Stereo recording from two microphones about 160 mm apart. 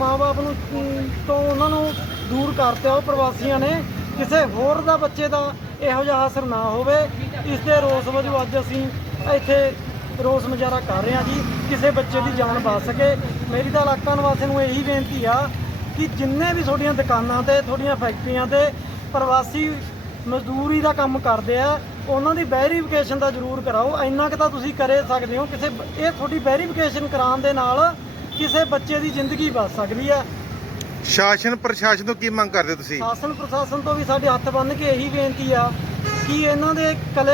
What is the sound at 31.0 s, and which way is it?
Speech, 20° left (ahead or behind).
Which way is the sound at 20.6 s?
25° left (ahead or behind).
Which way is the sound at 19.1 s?
25° left (ahead or behind).